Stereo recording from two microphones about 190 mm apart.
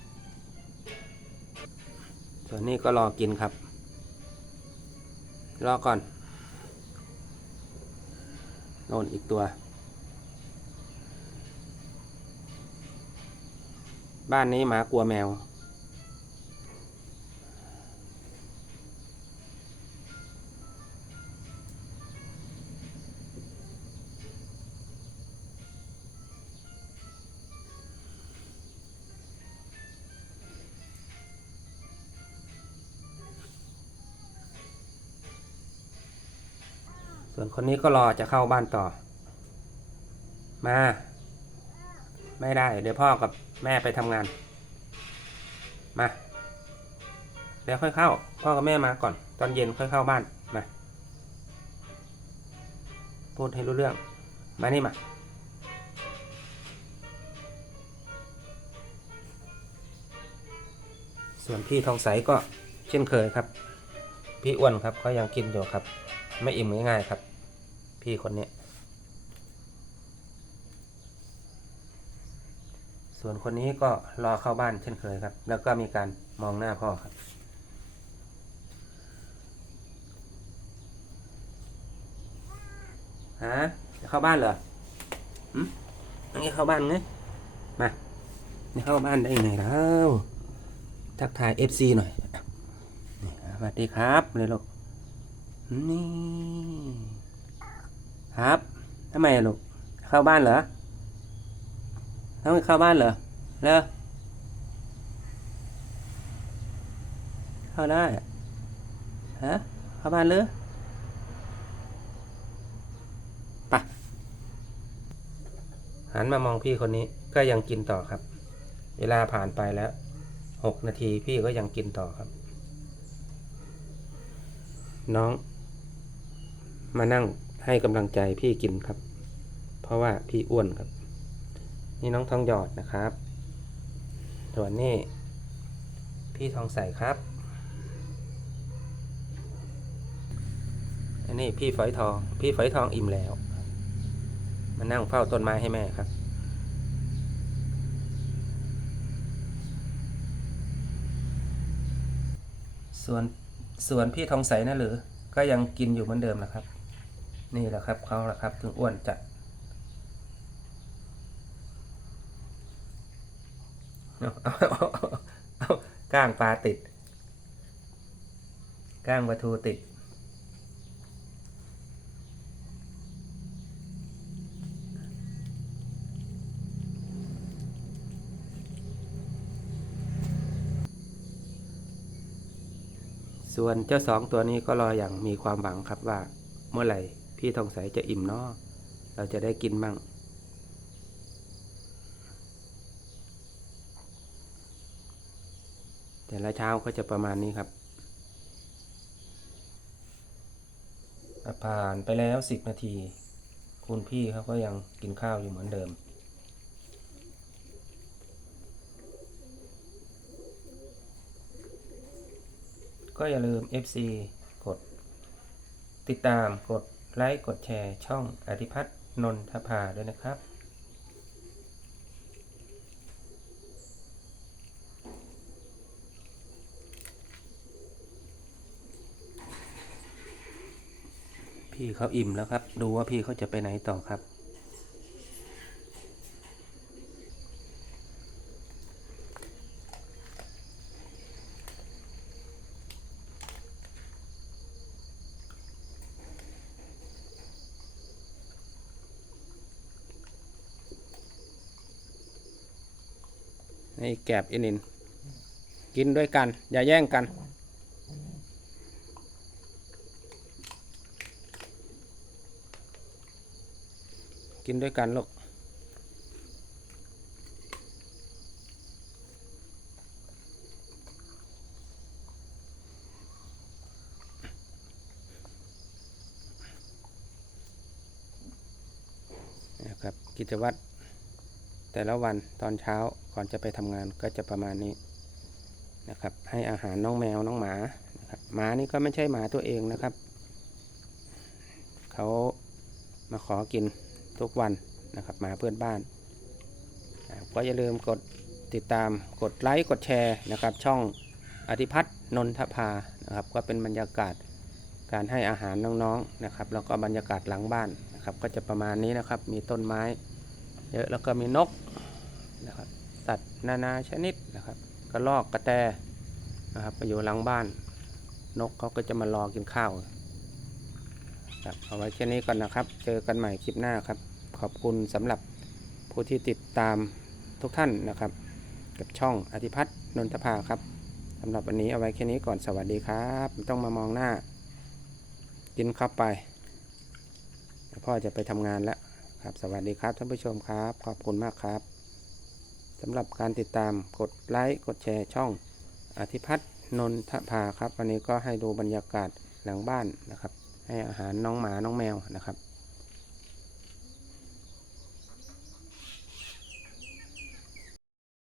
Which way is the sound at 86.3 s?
5° left (ahead or behind).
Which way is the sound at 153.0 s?
5° right (ahead or behind).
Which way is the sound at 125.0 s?
10° left (ahead or behind).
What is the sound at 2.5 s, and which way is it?
Speech, 5° right (ahead or behind).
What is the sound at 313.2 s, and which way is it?
Speech, centre (ahead or behind).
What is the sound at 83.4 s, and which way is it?
Speech, 10° right (ahead or behind).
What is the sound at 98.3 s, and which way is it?
A man's voice, 15° right (ahead or behind).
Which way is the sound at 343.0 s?
Centre (ahead or behind).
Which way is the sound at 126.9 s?
5° left (ahead or behind).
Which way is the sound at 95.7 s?
15° right (ahead or behind).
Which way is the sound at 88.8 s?
15° right (ahead or behind).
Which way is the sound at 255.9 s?
Centre (ahead or behind).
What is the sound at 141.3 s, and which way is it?
Speech, 5° right (ahead or behind).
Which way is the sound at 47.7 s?
10° right (ahead or behind).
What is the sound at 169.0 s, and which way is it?
Speech, 5° right (ahead or behind).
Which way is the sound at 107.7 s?
15° right (ahead or behind).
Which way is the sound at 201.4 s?
Centre (ahead or behind).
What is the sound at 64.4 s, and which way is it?
Speech, centre (ahead or behind).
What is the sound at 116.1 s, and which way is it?
Speech, 5° left (ahead or behind).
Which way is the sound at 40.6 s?
10° right (ahead or behind).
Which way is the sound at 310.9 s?
5° left (ahead or behind).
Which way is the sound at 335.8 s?
Centre (ahead or behind).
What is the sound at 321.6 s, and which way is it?
Speech, 5° left (ahead or behind).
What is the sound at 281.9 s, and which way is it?
Speech, centre (ahead or behind).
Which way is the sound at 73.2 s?
5° right (ahead or behind).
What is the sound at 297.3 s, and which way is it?
Speech, centre (ahead or behind).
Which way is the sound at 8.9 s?
5° right (ahead or behind).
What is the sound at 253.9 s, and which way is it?
Speech, centre (ahead or behind).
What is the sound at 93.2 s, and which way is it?
Speech, 15° right (ahead or behind).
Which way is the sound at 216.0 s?
5° right (ahead or behind).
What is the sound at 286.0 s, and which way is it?
Speech, centre (ahead or behind).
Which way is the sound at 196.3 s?
5° right (ahead or behind).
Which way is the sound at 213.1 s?
5° right (ahead or behind).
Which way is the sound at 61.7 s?
15° right (ahead or behind).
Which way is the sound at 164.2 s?
10° right (ahead or behind).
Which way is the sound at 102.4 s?
10° right (ahead or behind).